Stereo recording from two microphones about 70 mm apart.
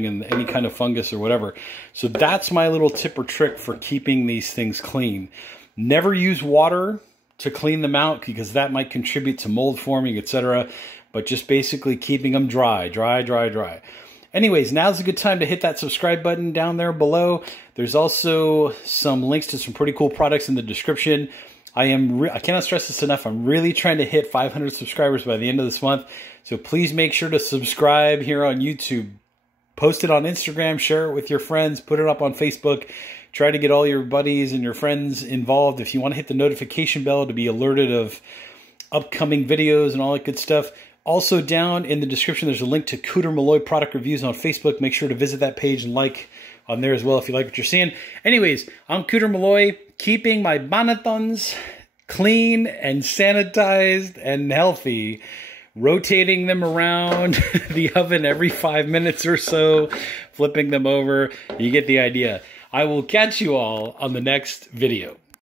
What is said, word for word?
and any kind of fungus or whatever. So that's my little tip or trick for keeping these things clean. Never use water to clean them out because that might contribute to mold forming, et cetera. But just basically keeping them dry, dry, dry, dry. Anyways, now's a good time to hit that subscribe button down there below. There's also some links to some pretty cool products in the description. I am re I cannot stress this enough. I'm really trying to hit five hundred subscribers by the end of this month. So please make sure to subscribe here on YouTube. Post it on Instagram, share it with your friends, put it up on Facebook. Try to get all your buddies and your friends involved. If you want to hit the notification bell to be alerted of upcoming videos and all that good stuff. Also down in the description, there's a link to Cooter Malloy product reviews on Facebook. Make sure to visit that page and like on there as well if you like what you're seeing. Anyways, I'm Cooter Malloy, keeping my Bonnettons clean and sanitized and healthy, rotating them around the oven every five minutes or so, flipping them over. You get the idea. I will catch you all on the next video.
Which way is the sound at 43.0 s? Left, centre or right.
Centre.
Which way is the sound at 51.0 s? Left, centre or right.
Centre.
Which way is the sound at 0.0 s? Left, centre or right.
Left.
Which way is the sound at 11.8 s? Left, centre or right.
Left.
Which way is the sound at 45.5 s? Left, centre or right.
Left.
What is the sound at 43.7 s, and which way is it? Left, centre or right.
Speech, left.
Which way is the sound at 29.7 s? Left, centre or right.
Left.